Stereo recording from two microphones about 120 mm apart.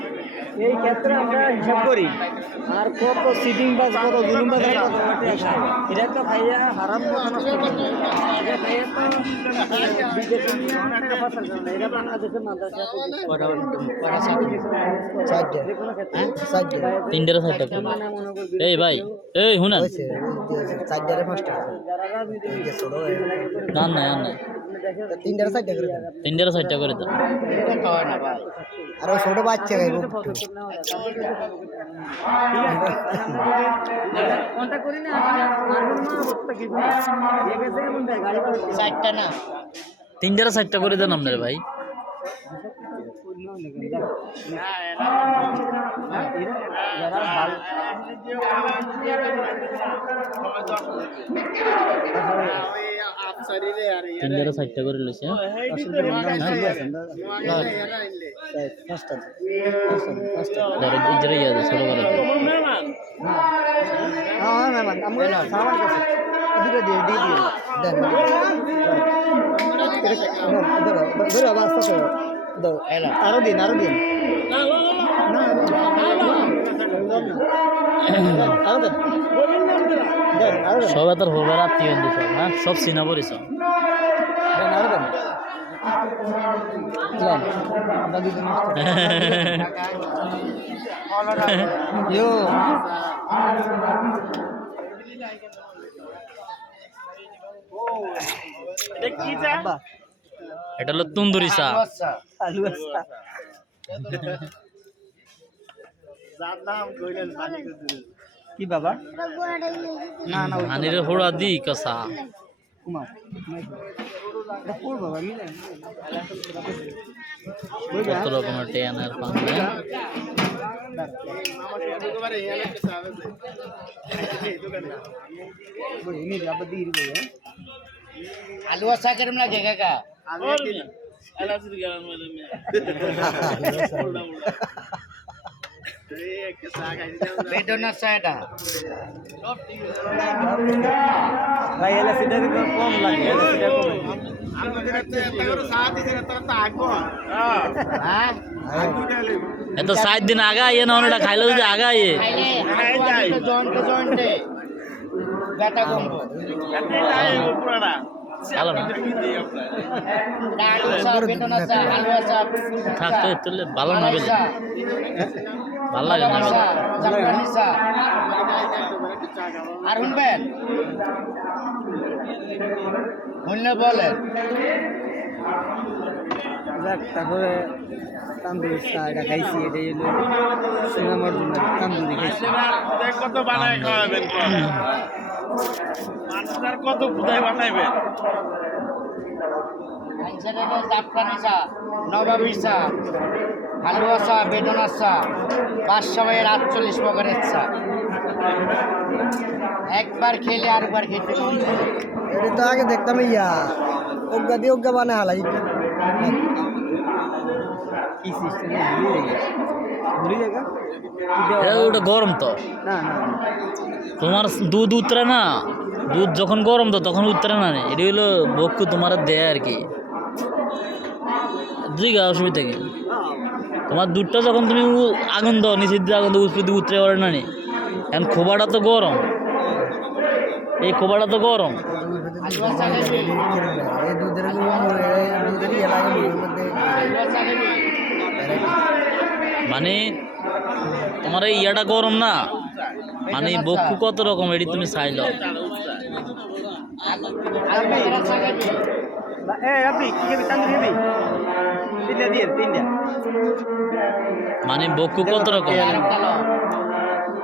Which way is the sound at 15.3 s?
35° left (ahead or behind).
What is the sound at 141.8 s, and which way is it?
A man's voice, 20° left (ahead or behind).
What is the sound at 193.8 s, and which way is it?
A man's voice, 45° left (ahead or behind).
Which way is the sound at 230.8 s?
10° left (ahead or behind).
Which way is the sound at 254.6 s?
5° left (ahead or behind).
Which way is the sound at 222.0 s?
50° left (ahead or behind).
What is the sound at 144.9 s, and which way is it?
Speech, 20° left (ahead or behind).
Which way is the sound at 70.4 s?
50° left (ahead or behind).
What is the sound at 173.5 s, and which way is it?
A man's voice, 90° left.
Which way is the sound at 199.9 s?
40° left (ahead or behind).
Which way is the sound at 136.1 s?
5° left (ahead or behind).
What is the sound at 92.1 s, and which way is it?
Speech, 30° left (ahead or behind).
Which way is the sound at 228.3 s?
20° left (ahead or behind).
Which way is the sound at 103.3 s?
15° right (ahead or behind).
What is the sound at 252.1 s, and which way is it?
Speech, 15° left (ahead or behind).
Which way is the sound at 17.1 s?
50° left (ahead or behind).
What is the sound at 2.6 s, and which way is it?
A man's voice, 75° right (ahead or behind).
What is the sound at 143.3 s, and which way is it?
Speech, 25° left (ahead or behind).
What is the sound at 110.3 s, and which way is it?
Speech, centre (ahead or behind).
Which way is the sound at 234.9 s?
20° left (ahead or behind).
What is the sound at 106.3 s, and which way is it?
A man's voice, 25° left (ahead or behind).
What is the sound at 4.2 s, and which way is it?
A man's voice, 90° right.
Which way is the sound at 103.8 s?
20° right (ahead or behind).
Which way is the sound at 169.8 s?
55° left (ahead or behind).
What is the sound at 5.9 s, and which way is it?
A man's voice, 85° right.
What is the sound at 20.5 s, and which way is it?
Speech, 25° left (ahead or behind).